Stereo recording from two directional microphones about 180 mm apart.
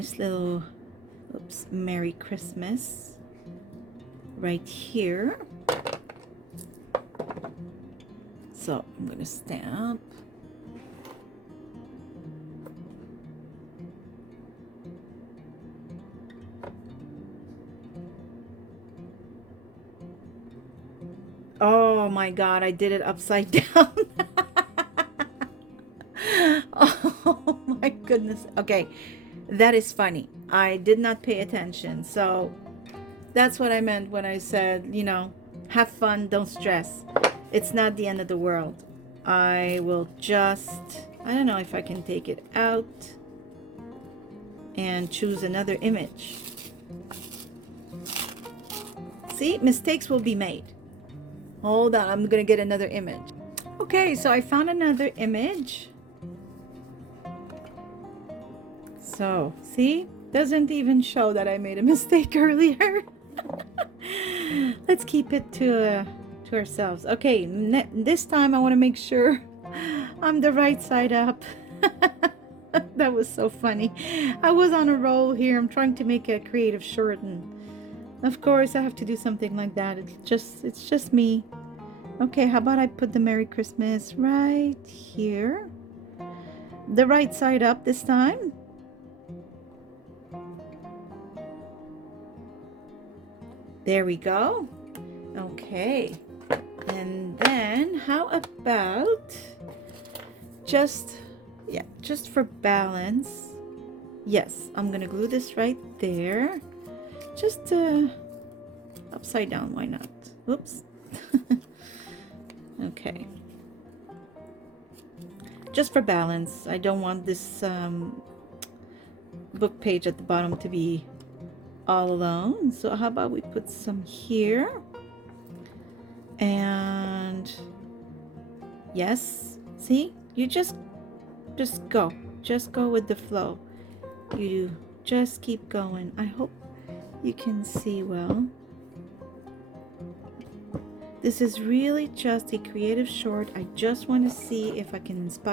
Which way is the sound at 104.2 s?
40° right (ahead or behind).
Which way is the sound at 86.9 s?
40° right (ahead or behind).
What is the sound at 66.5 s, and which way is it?
A woman's voice, 35° right (ahead or behind).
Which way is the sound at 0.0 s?
40° right (ahead or behind).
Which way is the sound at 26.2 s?
55° right (ahead or behind).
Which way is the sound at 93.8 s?
35° right (ahead or behind).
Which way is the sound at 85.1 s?
40° right (ahead or behind).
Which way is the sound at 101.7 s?
55° right (ahead or behind).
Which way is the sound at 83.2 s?
45° right (ahead or behind).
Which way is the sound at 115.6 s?
40° right (ahead or behind).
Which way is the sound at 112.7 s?
35° right (ahead or behind).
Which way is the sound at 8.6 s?
40° right (ahead or behind).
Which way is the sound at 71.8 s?
40° right (ahead or behind).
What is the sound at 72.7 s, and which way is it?
A woman's voice, 45° right (ahead or behind).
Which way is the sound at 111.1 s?
45° right (ahead or behind).